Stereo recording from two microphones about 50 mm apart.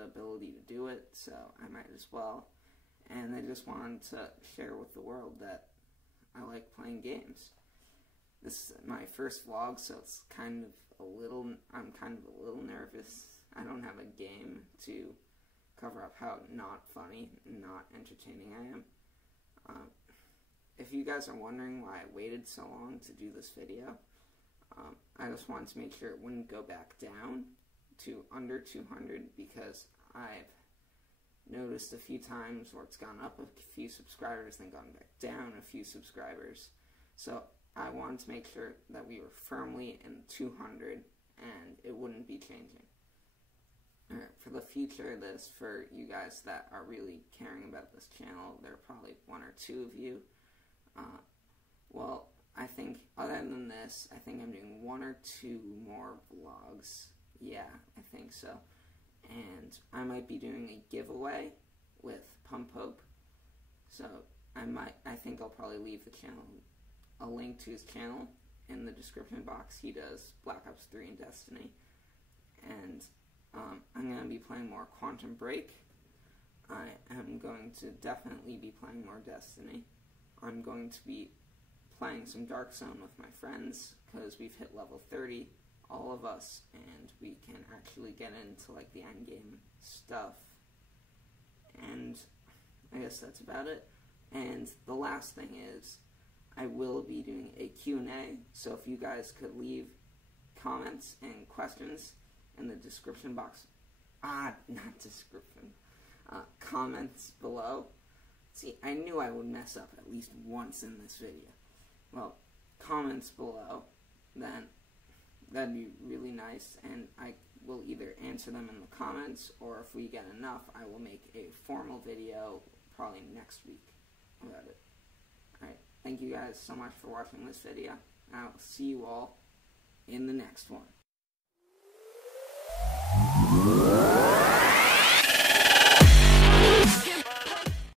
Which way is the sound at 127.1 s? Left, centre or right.
Right.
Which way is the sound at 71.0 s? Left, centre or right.
Right.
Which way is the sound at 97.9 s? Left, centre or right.
Right.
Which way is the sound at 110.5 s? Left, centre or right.
Right.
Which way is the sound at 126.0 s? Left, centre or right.
Right.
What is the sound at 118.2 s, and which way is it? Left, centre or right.
Speech, right.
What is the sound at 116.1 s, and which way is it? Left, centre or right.
Speech, right.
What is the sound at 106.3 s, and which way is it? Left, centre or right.
Speech, right.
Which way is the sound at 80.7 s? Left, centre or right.
Right.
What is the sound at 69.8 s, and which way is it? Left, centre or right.
Speech, right.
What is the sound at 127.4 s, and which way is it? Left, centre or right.
Speech, right.